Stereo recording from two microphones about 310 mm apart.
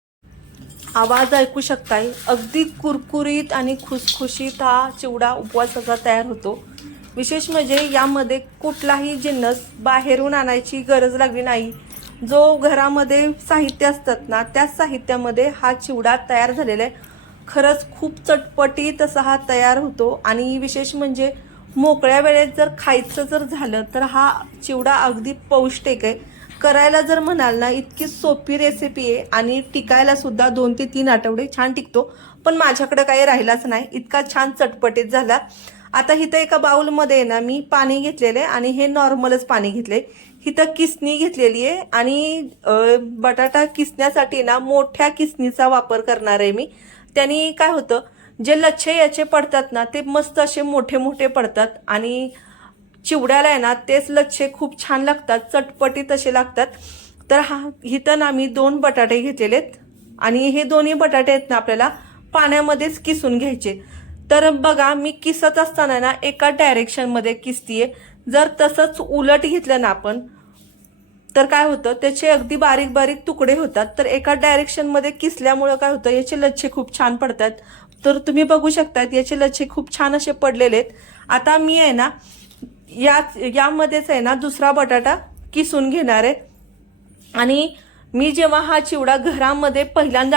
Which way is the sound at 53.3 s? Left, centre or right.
Centre.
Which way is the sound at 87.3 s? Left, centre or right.
Centre.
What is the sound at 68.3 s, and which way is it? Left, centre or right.
Speech, centre.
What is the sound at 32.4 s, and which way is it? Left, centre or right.
A woman's voice, centre.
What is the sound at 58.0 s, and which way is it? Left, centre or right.
A woman's voice, centre.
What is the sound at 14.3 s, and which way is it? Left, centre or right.
A woman's voice, right.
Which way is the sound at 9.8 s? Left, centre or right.
Centre.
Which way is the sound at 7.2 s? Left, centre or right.
Centre.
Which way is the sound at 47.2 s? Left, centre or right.
Centre.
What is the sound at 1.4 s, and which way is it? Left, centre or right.
Speech, centre.